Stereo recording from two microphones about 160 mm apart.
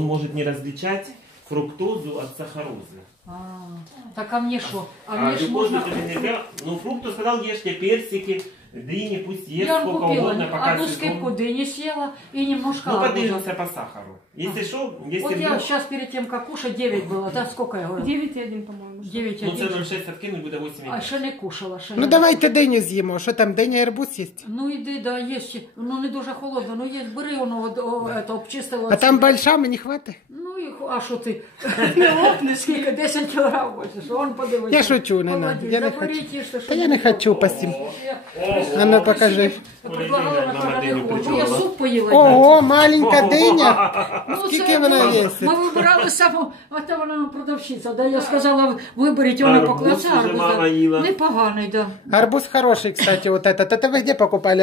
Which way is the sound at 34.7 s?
60° left (ahead or behind).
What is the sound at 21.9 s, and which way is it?
Speech, 45° left (ahead or behind).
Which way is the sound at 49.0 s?
70° right (ahead or behind).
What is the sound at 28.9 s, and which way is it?
Speech, 55° left (ahead or behind).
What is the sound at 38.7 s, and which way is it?
Speech, 45° left (ahead or behind).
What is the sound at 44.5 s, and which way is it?
Speech, 50° left (ahead or behind).